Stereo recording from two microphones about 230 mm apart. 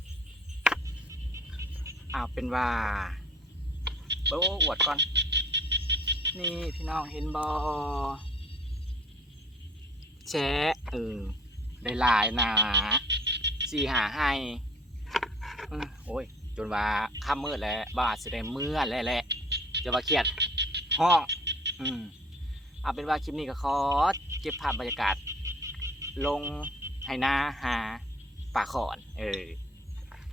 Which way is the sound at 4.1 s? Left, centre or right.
Right.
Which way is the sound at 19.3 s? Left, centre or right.
Right.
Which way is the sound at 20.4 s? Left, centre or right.
Right.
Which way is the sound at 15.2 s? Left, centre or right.
Centre.